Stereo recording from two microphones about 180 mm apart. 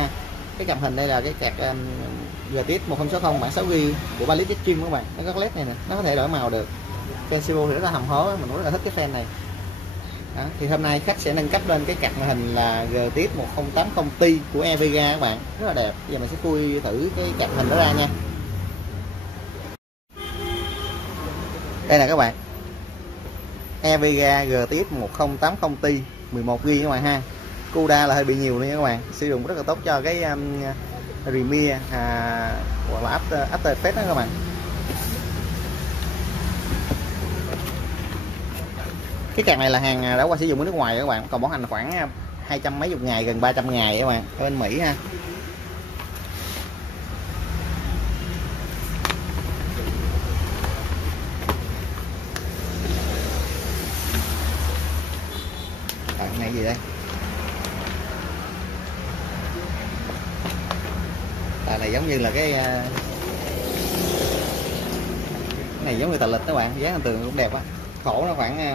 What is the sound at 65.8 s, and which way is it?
Speech, 35° right (ahead or behind).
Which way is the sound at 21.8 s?
25° right (ahead or behind).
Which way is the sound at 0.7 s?
30° right (ahead or behind).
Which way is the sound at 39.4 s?
30° right (ahead or behind).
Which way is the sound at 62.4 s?
30° right (ahead or behind).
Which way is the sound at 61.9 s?
55° right (ahead or behind).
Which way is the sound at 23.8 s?
20° right (ahead or behind).